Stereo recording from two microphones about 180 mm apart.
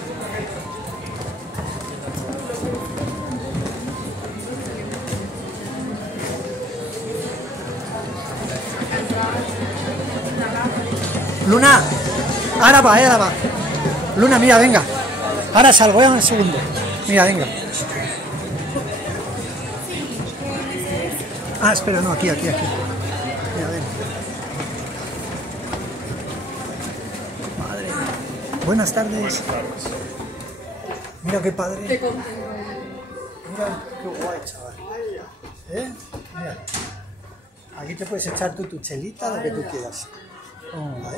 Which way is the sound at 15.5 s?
25° right (ahead or behind).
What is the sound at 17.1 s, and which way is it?
Speech, 10° right (ahead or behind).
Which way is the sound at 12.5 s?
5° right (ahead or behind).